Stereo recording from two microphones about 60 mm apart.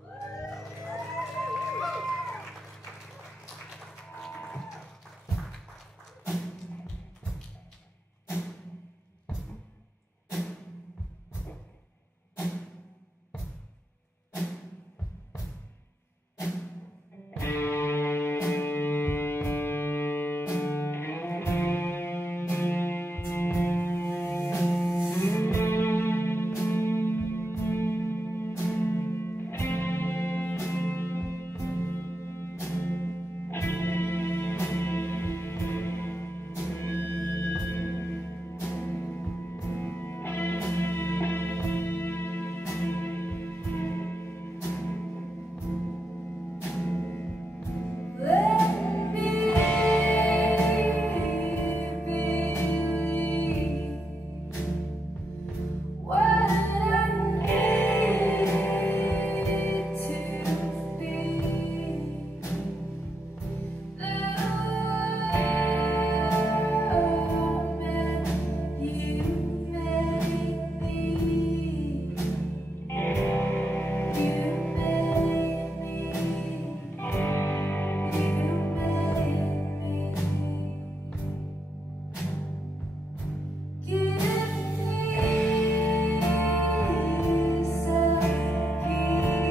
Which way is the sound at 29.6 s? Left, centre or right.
Left.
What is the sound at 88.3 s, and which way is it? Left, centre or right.
Music, left.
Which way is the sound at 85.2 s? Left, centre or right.
Left.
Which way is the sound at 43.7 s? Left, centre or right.
Left.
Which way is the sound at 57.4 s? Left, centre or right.
Left.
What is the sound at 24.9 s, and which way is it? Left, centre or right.
Music, left.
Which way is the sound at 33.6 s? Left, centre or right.
Left.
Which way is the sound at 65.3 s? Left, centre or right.
Left.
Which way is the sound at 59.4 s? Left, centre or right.
Left.